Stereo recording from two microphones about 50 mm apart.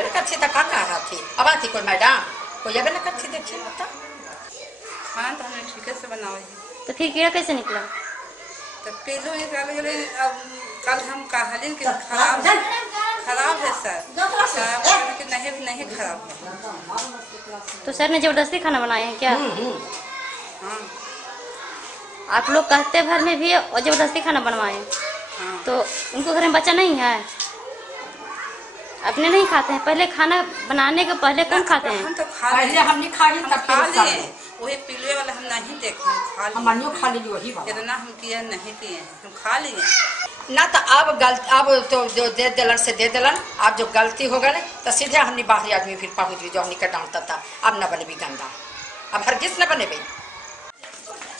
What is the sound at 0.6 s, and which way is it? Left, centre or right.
A woman's voice, centre.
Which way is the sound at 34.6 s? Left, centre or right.
Centre.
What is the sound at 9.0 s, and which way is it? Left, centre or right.
A woman's voice, centre.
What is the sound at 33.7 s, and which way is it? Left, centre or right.
A woman's voice, centre.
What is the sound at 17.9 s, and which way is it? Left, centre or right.
A woman's voice, centre.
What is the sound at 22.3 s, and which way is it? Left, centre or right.
A woman's voice, centre.